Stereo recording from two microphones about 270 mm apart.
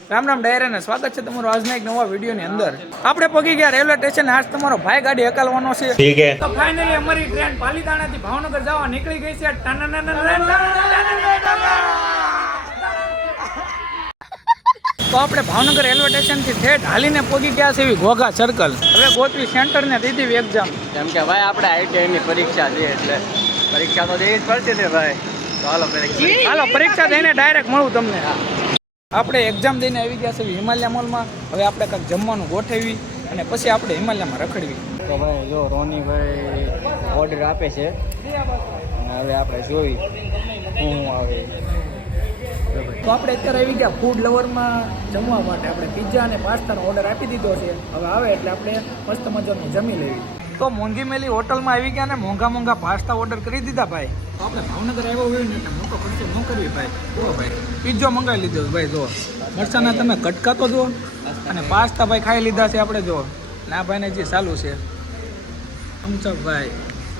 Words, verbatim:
રામ રામ ડાયરાને સ્વાગત છે તમારું આજના એક નવા વિડીયોની અંદર. આપણે પહોંચી ગયા રેલવે સ્ટેશન. આજ તમારો ભાઈ ગાડી હકાલવાનો છે. ઠીક છે. તો ફાઇનલી અમારી ટ્રેન પાલીતાણાથી ભાવનગર જવા નીકળી ગઈ છે. તો આપણે ભાવનગર રેલવે સ્ટેશનથી ઠેઠ હાલીને પહોંચી ગયા છે ઘોઘા સર્કલ. હવે ગોત્રી સેન્ટરને દીધી એક્ઝામ. કેમ કે ભાઈ આપણે આઈટીઆઈની પરીક્ષા છે એટલે પરીક્ષા તો દેવી જ પડશે ને ભાઈ. તો હાલો હાલો પરીક્ષા દઈને ડાયરેક્ટ મળું તમને. આપણે એક્ઝામ દઈને આવી ગયા છે હિમાલય મોલમાં. હવે આપણે કંઈક જમવાનું ગોઠવી અને પછી આપણે હિમાલયમાં રખડવી. તો ભાઈ જો રોનીભાઈ ઓર્ડર આપે છે અને હવે આપણે જોઈ શું આવે. તો આપણે અત્યારે આવી ગયા ફૂડ લવરમાં જમવા માટે. આપણે પિઝા અને પાસ્તાનો ઓર્ડર આપી દીધો છે. હવે આવે એટલે આપણે મસ્ત મજાનું જમી લેવી. તો મોંઘી મેલી હોટલમાં આવી ગયા ને મોંઘા મોંઘા પાસ્તા ઓર્ડર કરી દીધા ભાઈ. તો આપણે ભાવનગર આવ્યો હોય ને એટલે મોટો ખર્ચો ન કરવી ભાઈ. જો ભાઈ પિઝા મંગાવી લીધો ભાઈ. જો મરચાના તમે કટકા તો જુઓ અને પાસ્તા ભાઈ ખાઈ લીધા છે આપણે. જો ના ભાઈને જે ચાલુ છે થમ્સ અપ ભાઈ.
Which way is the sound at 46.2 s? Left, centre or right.
Centre.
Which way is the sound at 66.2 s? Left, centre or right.
Centre.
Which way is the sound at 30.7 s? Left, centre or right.
Centre.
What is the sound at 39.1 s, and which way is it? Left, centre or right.
Speech, right.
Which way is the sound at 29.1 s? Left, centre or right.
Centre.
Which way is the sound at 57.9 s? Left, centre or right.
Centre.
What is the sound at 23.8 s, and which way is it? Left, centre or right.
Speech, centre.